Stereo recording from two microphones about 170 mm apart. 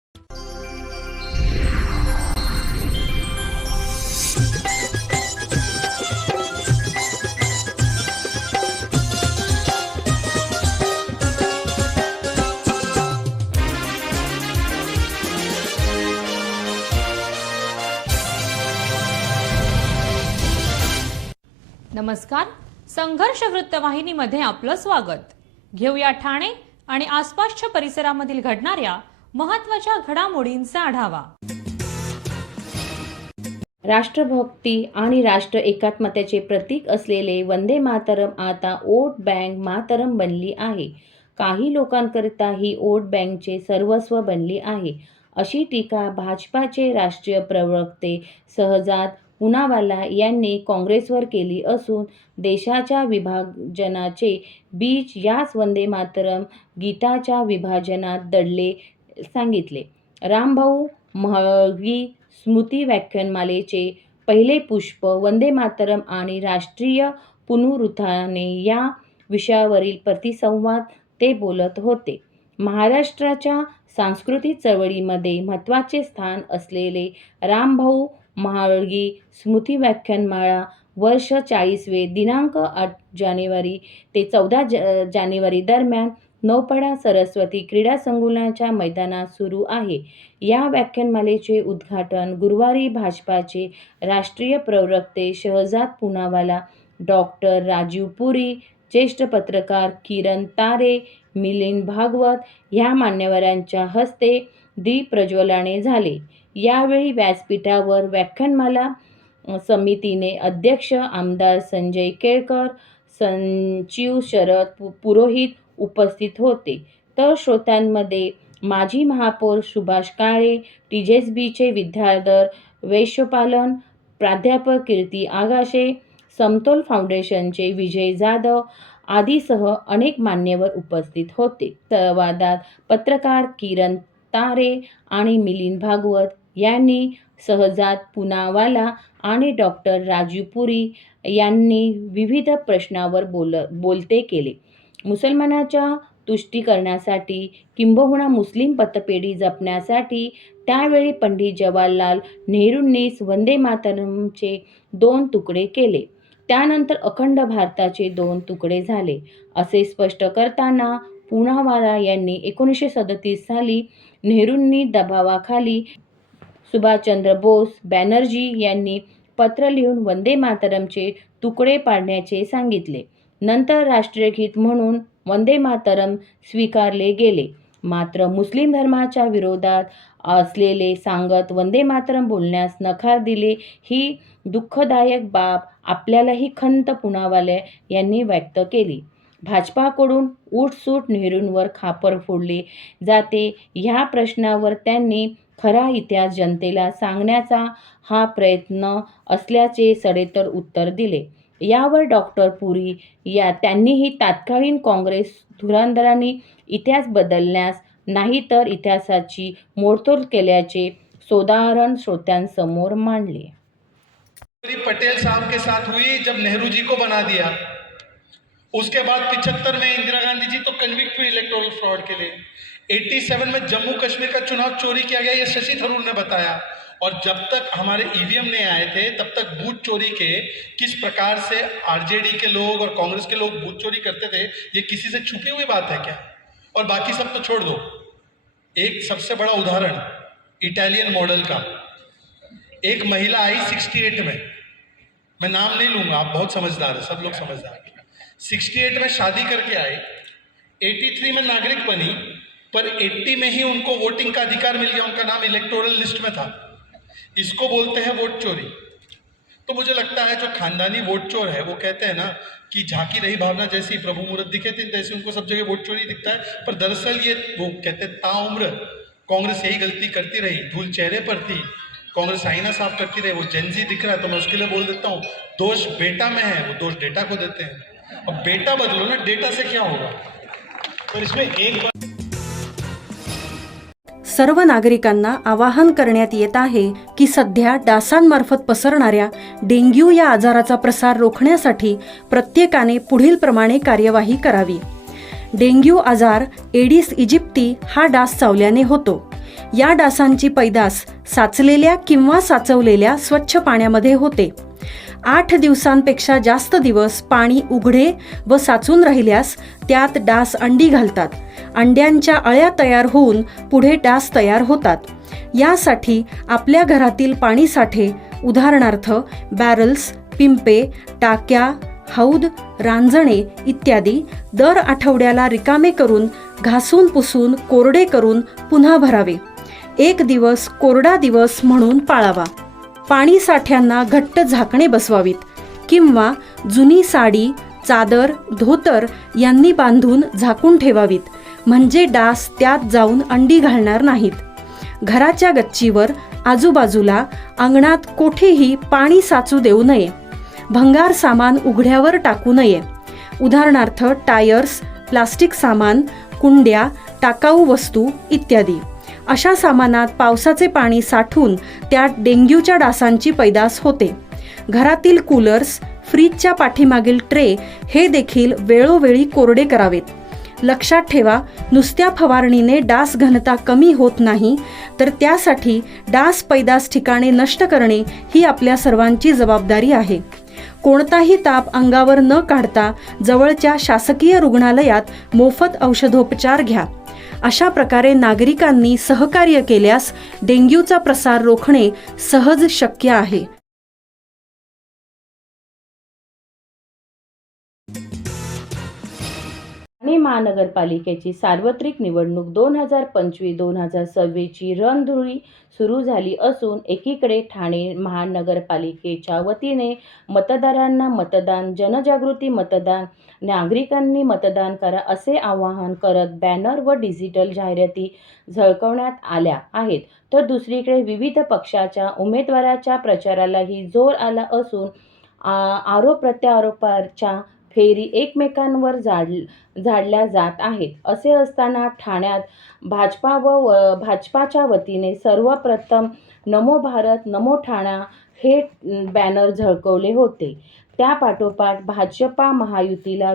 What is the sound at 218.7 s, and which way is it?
A man's voice, 60° right (ahead or behind).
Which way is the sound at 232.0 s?
60° right (ahead or behind).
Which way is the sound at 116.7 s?
40° left (ahead or behind).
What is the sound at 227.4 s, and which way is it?
A man's voice, 60° right (ahead or behind).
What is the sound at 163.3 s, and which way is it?
Speech, 40° left (ahead or behind).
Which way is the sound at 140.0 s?
40° left (ahead or behind).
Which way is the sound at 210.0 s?
40° left (ahead or behind).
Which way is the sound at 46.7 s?
40° left (ahead or behind).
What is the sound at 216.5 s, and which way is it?
A man's voice, 60° right (ahead or behind).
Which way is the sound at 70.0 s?
40° left (ahead or behind).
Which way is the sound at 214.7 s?
60° right (ahead or behind).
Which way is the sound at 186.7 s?
40° left (ahead or behind).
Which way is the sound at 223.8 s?
60° right (ahead or behind).